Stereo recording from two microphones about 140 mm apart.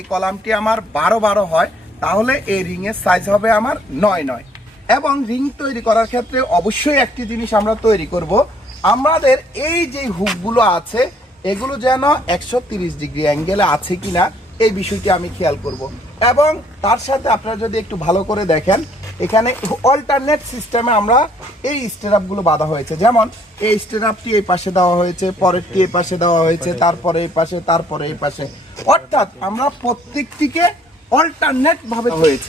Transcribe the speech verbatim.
কলামটি আমার বারো বারো হয় তাহলে এই রিংয়ের সাইজ হবে আমার নয় নয়। এবং রিং তৈরি করার ক্ষেত্রে অবশ্যই একটি জিনিস আমরা তৈরি করব, আমাদের এই যে হুকগুলো আছে এগুলো যেন একশো তিরিশ ডিগ্রি অ্যাঙ্গেলে আছে কিনা এই বিষয়টি আমি খেয়াল করব। এবং তার সাথে আপনারা যদি একটু ভালো করে দেখেন এখানে অল্টারনেট সিস্টেমে আমরা এই স্টেরাপগুলো বাঁধা হয়েছে, যেমন এই স্টেরাপটি এই পাশে দেওয়া হয়েছে, পরেরটি এই পাশে দেওয়া হয়েছে, তারপরে এই পাশে, তারপরে এই পাশে, অর্থাৎ আমরা প্রত্যেকটিকে অল্টারনেট ভাবে হয়েছে।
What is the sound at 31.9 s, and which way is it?
Speech, 25° left (ahead or behind).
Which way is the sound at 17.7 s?
55° left (ahead or behind).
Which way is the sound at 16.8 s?
25° left (ahead or behind).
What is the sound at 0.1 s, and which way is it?
Speech, centre (ahead or behind).